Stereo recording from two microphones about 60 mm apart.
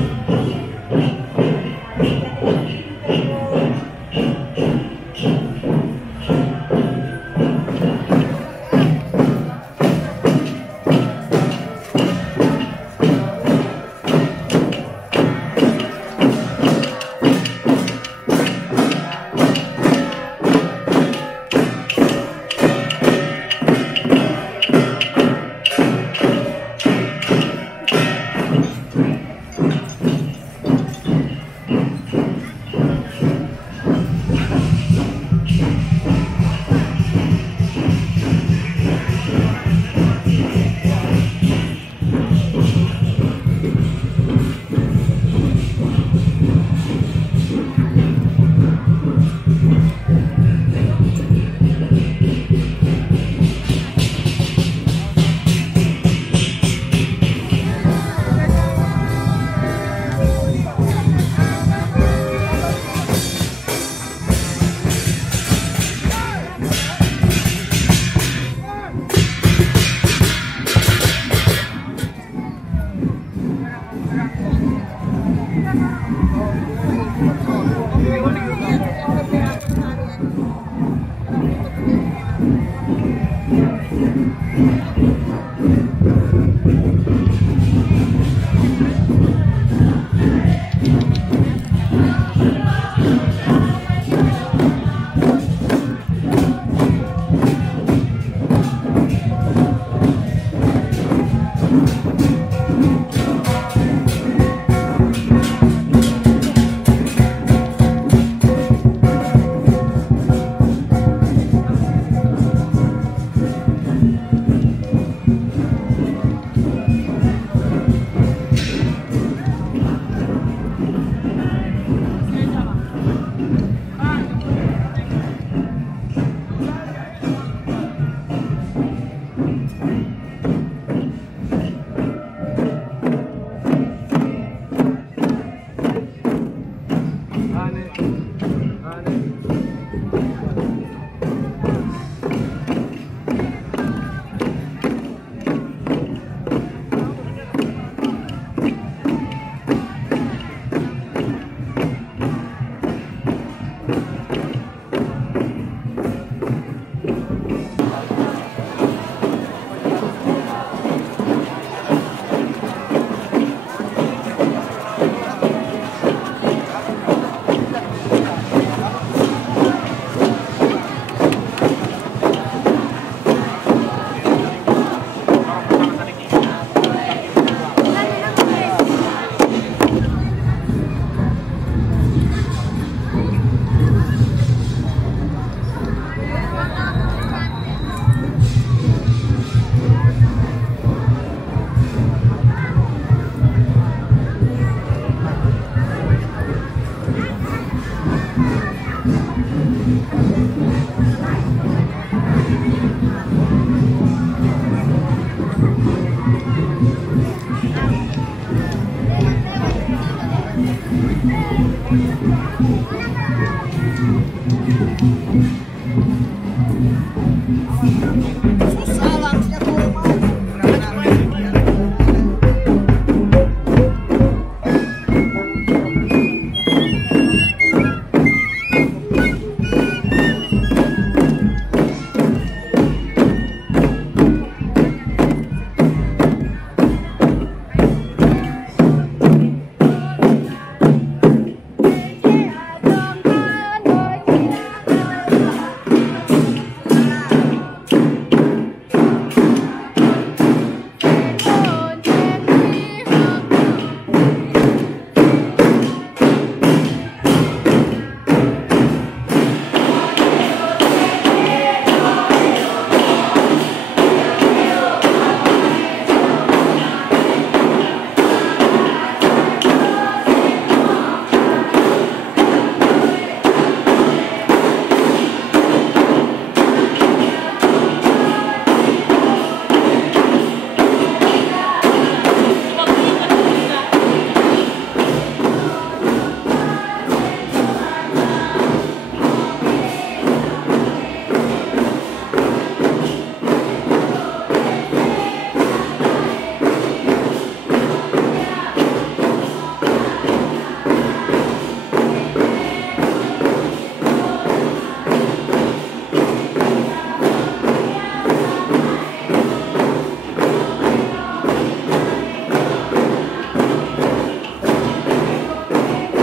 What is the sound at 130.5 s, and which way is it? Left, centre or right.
Music, centre.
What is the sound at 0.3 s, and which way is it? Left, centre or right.
Music, centre.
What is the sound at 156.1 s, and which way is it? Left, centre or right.
Music, centre.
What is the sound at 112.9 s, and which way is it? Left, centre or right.
Music, centre.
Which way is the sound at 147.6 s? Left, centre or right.
Centre.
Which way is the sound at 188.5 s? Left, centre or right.
Centre.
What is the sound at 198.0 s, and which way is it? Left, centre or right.
Music, centre.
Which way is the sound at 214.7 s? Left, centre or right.
Centre.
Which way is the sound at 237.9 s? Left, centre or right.
Centre.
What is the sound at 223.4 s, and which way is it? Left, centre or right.
Music, centre.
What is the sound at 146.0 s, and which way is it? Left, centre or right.
Music, left.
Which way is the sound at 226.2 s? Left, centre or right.
Centre.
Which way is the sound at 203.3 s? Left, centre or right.
Centre.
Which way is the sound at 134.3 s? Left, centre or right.
Right.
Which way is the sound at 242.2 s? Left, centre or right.
Right.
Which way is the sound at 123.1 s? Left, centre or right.
Centre.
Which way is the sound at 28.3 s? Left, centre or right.
Centre.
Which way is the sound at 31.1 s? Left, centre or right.
Right.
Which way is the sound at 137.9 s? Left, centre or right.
Centre.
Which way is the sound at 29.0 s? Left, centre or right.
Centre.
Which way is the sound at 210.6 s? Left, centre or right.
Centre.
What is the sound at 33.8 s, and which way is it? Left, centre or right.
Music, centre.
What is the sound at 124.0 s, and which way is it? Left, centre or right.
Music, centre.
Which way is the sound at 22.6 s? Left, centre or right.
Centre.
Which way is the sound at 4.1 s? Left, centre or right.
Centre.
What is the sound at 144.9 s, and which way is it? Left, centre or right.
Crowd, centre.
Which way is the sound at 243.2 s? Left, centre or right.
Centre.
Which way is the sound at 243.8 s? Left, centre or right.
Centre.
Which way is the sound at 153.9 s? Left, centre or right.
Centre.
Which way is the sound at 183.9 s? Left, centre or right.
Centre.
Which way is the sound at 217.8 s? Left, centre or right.
Centre.